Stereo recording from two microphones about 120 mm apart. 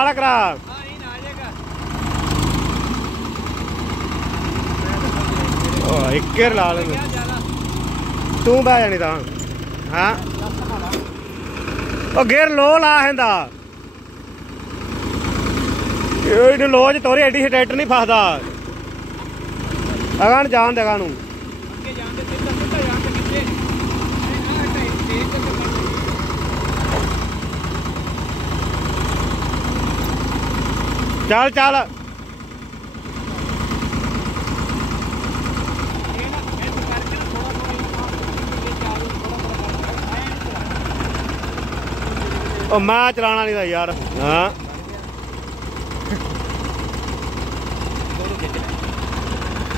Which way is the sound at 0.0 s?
10° left (ahead or behind).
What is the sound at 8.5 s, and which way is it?
Speech, 25° left (ahead or behind).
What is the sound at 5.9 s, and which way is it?
Speech, 5° left (ahead or behind).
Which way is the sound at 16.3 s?
20° left (ahead or behind).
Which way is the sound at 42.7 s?
10° right (ahead or behind).